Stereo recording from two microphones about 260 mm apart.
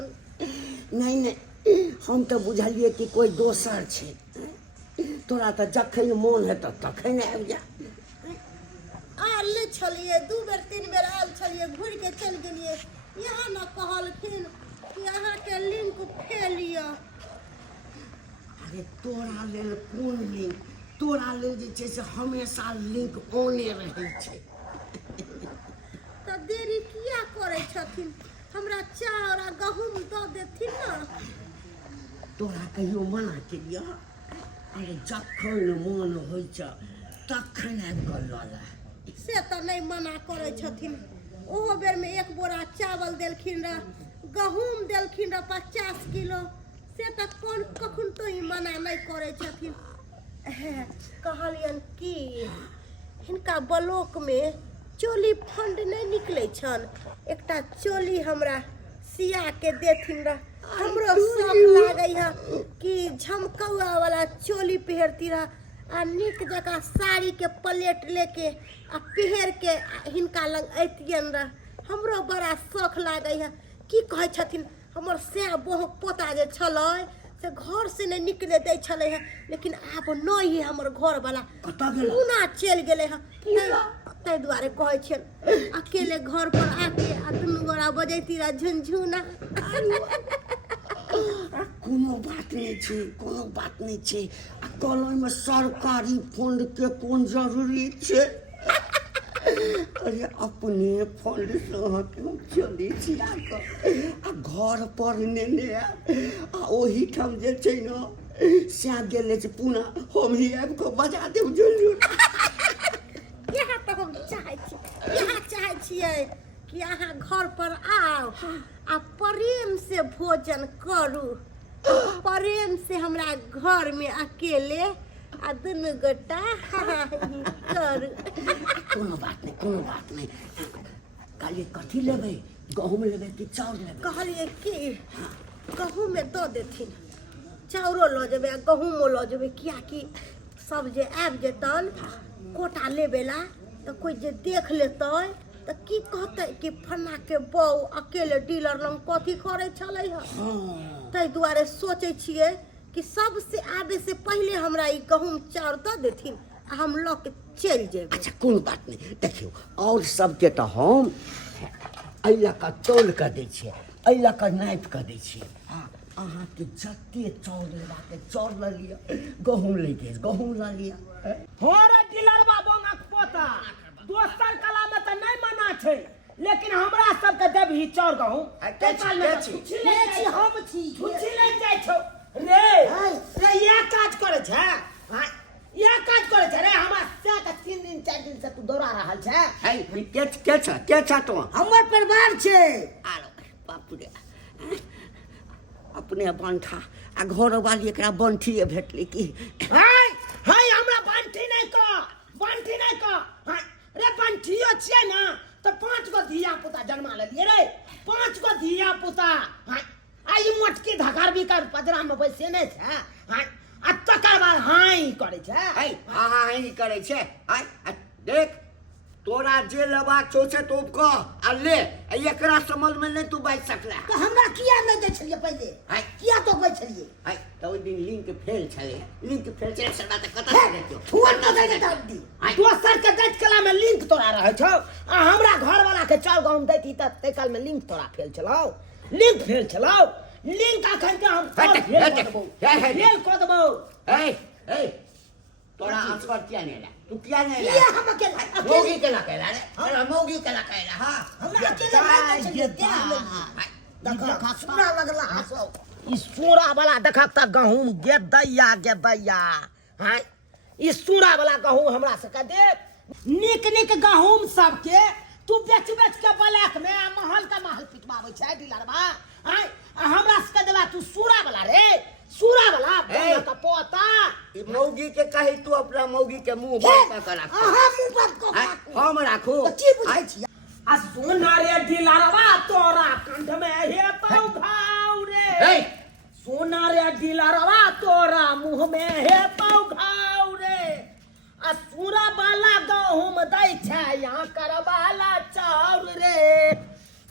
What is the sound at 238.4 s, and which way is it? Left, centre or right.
A man's voice, right.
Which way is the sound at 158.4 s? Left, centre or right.
Right.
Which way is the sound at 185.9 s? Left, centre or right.
Right.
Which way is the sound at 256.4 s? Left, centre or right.
Right.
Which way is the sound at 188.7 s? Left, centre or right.
Right.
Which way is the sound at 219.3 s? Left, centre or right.
Right.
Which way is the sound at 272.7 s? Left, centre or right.
Right.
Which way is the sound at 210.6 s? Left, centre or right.
Right.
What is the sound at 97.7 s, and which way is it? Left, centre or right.
Speech, centre.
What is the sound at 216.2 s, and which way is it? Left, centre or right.
Speech, right.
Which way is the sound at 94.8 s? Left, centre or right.
Right.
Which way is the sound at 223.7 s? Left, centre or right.
Right.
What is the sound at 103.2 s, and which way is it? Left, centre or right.
A woman's voice, right.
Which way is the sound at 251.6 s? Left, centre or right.
Right.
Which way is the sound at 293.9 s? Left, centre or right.
Right.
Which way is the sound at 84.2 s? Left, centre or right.
Centre.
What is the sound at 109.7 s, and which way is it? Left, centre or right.
A woman's voice, right.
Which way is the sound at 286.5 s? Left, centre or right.
Right.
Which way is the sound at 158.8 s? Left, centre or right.
Centre.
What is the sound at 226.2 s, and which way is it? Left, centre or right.
Speech, right.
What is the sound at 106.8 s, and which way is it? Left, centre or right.
Speech, centre.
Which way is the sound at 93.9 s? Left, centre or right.
Centre.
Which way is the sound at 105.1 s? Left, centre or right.
Centre.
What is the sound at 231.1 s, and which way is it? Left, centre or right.
A man's voice, right.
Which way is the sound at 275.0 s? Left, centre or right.
Right.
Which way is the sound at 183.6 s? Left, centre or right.
Right.